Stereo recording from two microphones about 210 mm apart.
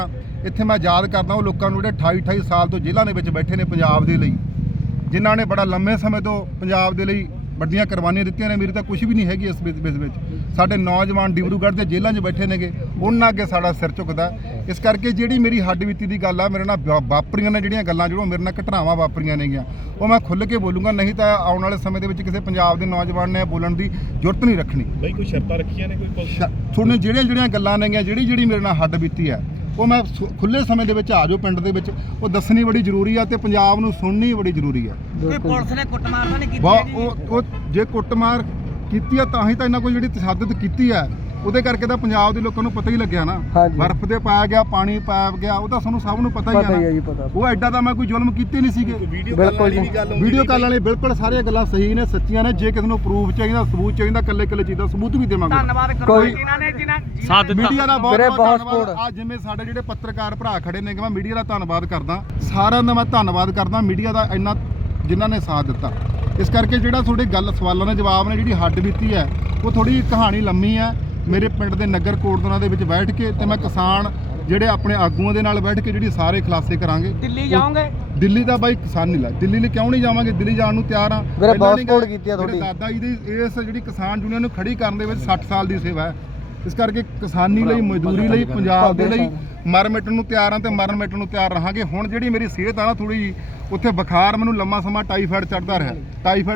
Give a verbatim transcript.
ਇੱਥੇ ਮੈਂ ਯਾਦ ਕਰਦਾ ਉਹ ਲੋਕਾਂ ਨੂੰ ਜਿਹੜੇ ਅਠਾਈ ਅਠਾਈ ਸਾਲ ਤੋਂ ਜੇਲ੍ਹਾਂ ਦੇ ਵਿੱਚ ਬੈਠੇ ਨੇ ਪੰਜਾਬ ਦੇ ਲਈ, ਜਿਨ੍ਹਾਂ ਨੇ ਬੜਾ ਲੰਮੇ ਸਮੇਂ ਤੋਂ ਪੰਜਾਬ ਦੇ ਲਈ ਵੱਡੀਆਂ ਕੁਰਬਾਨੀਆਂ ਦਿੱਤੀਆਂ ਨੇ। ਮੇਰੀ ਤਾਂ ਕੁਝ ਵੀ ਨਹੀਂ ਹੈਗੀ ਇਸ ਵਿੱਚ। ਸਾਡੇ ਨੌਜਵਾਨ ਡਿਬਰੂਗੜ੍ਹ ਦੇ ਜੇਲ੍ਹਾਂ 'ਚ ਬੈਠੇ ਨੇਗੇ, ਉਹਨਾਂ ਅੱਗੇ ਸਾਡਾ ਸਿਰ ਝੁਕਦਾ। ਇਸ ਕਰਕੇ ਜਿਹੜੀ ਮੇਰੀ ਹੱਡ ਬੀਤੀ ਦੀ ਗੱਲ ਆ, ਮੇਰੇ ਨਾਲ ਵਾਪਰੀਆਂ ਨੇ ਜਿਹੜੀਆਂ ਗੱਲਾਂ, ਜਿਹੜੀਆਂ ਮੇਰੇ ਨਾਲ ਘਟਨਾਵਾਂ ਵਾਪਰੀਆਂ ਨੇਗੀਆਂ, ਉਹ ਮੈਂ ਖੁੱਲ੍ਹ ਕੇ ਬੋਲੂੰਗਾ। ਨਹੀਂ ਤਾਂ ਆਉਣ ਵਾਲੇ ਸਮੇਂ ਦੇ ਵਿੱਚ ਕਿਸੇ ਪੰਜਾਬ ਦੇ ਨੌਜਵਾਨ ਨੇ ਬੋਲਣ ਦੀ ਜ਼ਰੂਰਤ ਨਹੀਂ ਰੱਖਣੀ। ਬਈ ਕੋਈ ਸ਼ਰਤਾਂ ਰੱਖੀਆਂ ਨੇ ਕੋਈ? ਤੁਹਾਨੂੰ ਜਿਹੜੀਆਂ ਜਿਹੜੀਆਂ ਗੱਲਾਂ ਨੇਗੀਆਂ, ਜਿਹੜੀ ਜਿਹੜੀ ਮੇਰੇ ਨਾਲ ਹੱਡ ਬੀਤੀ ਹੈ, ਉਹ ਮੈਂ ਖੁੱਲ੍ਹੇ ਸਮੇਂ ਦੇ ਵਿੱਚ ਆ ਜਾਓ ਪਿੰਡ ਦੇ ਵਿੱਚ, ਉਹ ਦੱਸਣੀ ਬੜੀ ਜ਼ਰੂਰੀ ਆ ਤੇ ਪੰਜਾਬ ਨੂੰ ਸੁਣਨੀ ਬੜੀ ਜ਼ਰੂਰੀ ਆ। ਪੁਲਿਸ ਨੇ ਕੁੱਟਮਾਰ ਤਾਂ ਨਹੀਂ ਕੀਤੀ? ਉਹ ਉਹ ਜੇ ਕੁੱਟਮਾਰ ਕੀਤੀ ਆ ਤਾਂ ਹੀ ਤਾਂ ਇਹਨਾਂ ਕੋਲ ਜਿਹੜੀ ਤਸ਼ੱਦਦ ਕੀਤੀ ਆ, ਉਹਦੇ ਕਰਕੇ ਤਾਂ ਪੰਜਾਬ ਦੇ ਲੋਕਾਂ ਨੂੰ ਪਤਾ ਹੀ ਲੱਗਿਆ ਨਾ। ਬਰਫ਼ ਤੇ ਪਾਇਆ ਗਿਆ, ਪਾਣੀ ਪਾਇਆ ਗਿਆ, ਉਹ ਤਾਂ ਸਾਨੂੰ ਸਭ ਨੂੰ ਪਤਾ ਹੀ ਆ। ਉਹ ਐਡਾ ਤਾਂ ਮੈਂ ਕੋਈ ਜ਼ੁਲਮ ਕੀਤੇ ਨਹੀਂ ਸੀਗੇ। ਵੀਡੀਓ ਕਾਲ ਵਾਲੇ ਬਿਲਕੁਲ ਸਾਰੀਆਂ ਗੱਲਾਂ ਸਹੀ ਨੇ, ਸੱਚੀਆਂ ਨੇ। ਜੇ ਕਿਸੇ ਨੂੰ ਪ੍ਰੂਫ ਚਾਹੀਦਾ, ਸਬੂਤ ਚਾਹੀਦਾ, ਇਕੱਲੇ ਇਕੱਲੇ ਚੀਜ਼ ਦਾ ਸਬੂਤ ਵੀ ਦੇਵਾਂਗੇ। ਕੋਈ ਮੀਡੀਆ ਦਾ ਬਹੁਤ ਬਹੁਤ ਧੰਨਵਾਦ। ਅੱਜ ਜਿਵੇਂ ਸਾਡੇ ਜਿਹੜੇ ਪੱਤਰਕਾਰ ਭਰਾ ਖੜੇ ਨੇ, ਮੈਂ ਮੀਡੀਆ ਦਾ ਧੰਨਵਾਦ ਕਰਦਾ, ਸਾਰਿਆਂ ਦਾ ਮੈਂ ਧੰਨਵਾਦ ਕਰਦਾ ਮੀਡੀਆ ਦਾ, ਇੰਨਾ ਜਿਨ੍ਹਾਂ ਨੇ ਸਾਥ ਦਿੱਤਾ। ਇਸ ਕਰਕੇ ਜਿਹੜਾ ਤੁਹਾਡੇ ਗੱਲ ਸਵਾਲਾਂ ਦੇ ਜਵਾਬ ਨੇ, ਜਿਹੜੀ ਹੱਡ ਬੀਤੀ ਹੈ, ਉਹ ਥੋੜੀ ਕਹਾਣੀ ਲੰਮੀ ਹੈ। ਮੇਰੇ ਪਿੰਡ ਦੇ ਨਗਰ ਕੋਟਦਨਾ ਦੇ ਵਿੱਚ ਬੈਠ ਕੇ ਤੇ ਮੈਂ ਕਿਸਾਨ ਜਿਹੜੇ ਆਪਣੇ ਆਗੂਆਂ ਦੇ ਨਾਲ ਬੈਠ ਕੇ ਜਿਹੜੀ ਸਾਰੇ ਖੁਲਾਸੇ ਕਰਾਂਗੇ। ਦਿੱਲੀ ਜਾਓਗੇ? ਦਿੱਲੀ ਦਾ ਬਾਈ ਕਿਸਾਨ ਨਹੀਂ ਲਾ, ਦਿੱਲੀ ਲਈ ਕਿਉਂ ਨਹੀਂ ਜਾਵਾਂਗੇ? ਦਿੱਲੀ ਜਾਣ ਨੂੰ ਤਿਆਰ ਆ। ਮੇਰੇ ਦਾਦਾ ਜੀ ਦੀ ਇਸ ਜਿਹੜੀ ਕਿਸਾਨ ਯੂਨੀਅਨ ਨੂੰ ਖੜੀ ਕਰਨ ਦੇ ਵਿੱਚ ਸੱਠ ਸਾਲ ਦੀ ਸੇਵਾ ਹੈ। ਇਸ ਕਰਕੇ ਕਿਸਾਨੀ ਲਈ, ਮਜ਼ਦੂਰੀ ਲਈ, ਪੰਜਾਬ ਦੇ ਲਈ ਮਰ ਮਿਟਣ ਨੂੰ ਤਿਆਰ ਹਾਂ ਤੇ ਮਰਨ ਮਿਟਣ ਨੂੰ ਤਿਆਰ ਰਹਾਂਗੇ। ਹੁਣ ਜਿਹੜੀ ਮੇਰੀ ਸਿਹਤ ਆ ਨਾ, ਥੋੜੀ ਉੱਥੇ ਬੁਖਾਰ, ਮੈਨੂੰ ਲੰਮਾ ਸਮਾਂ ਟਾਈਫਾਇਡ ਚੜ੍ਹਦਾ ਰਿਹਾ। ਟਾਈਫਾਇਡ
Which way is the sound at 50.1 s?
20° right (ahead or behind).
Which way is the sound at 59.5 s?
10° right (ahead or behind).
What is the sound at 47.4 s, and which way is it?
Speech, 15° right (ahead or behind).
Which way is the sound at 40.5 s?
60° right (ahead or behind).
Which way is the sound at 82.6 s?
20° right (ahead or behind).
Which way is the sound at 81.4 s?
15° left (ahead or behind).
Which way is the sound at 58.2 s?
15° left (ahead or behind).